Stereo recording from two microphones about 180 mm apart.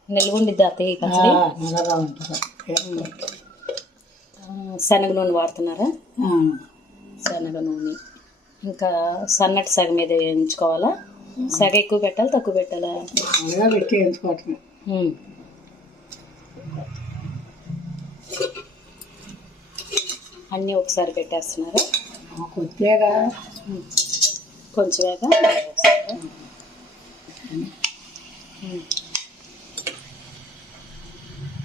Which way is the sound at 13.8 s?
55° left (ahead or behind).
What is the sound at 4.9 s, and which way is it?
A woman's voice, 15° left (ahead or behind).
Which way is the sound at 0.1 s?
15° left (ahead or behind).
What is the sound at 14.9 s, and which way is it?
Speech, 30° left (ahead or behind).